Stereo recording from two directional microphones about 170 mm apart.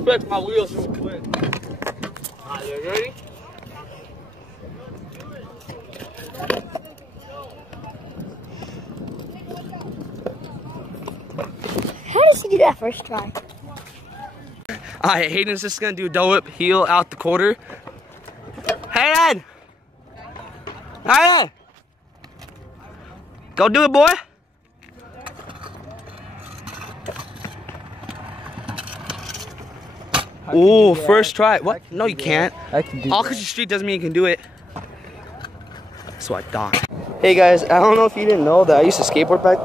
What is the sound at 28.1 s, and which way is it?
Vehicle, 5° right (ahead or behind).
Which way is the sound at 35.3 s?
25° left (ahead or behind).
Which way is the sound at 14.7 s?
5° right (ahead or behind).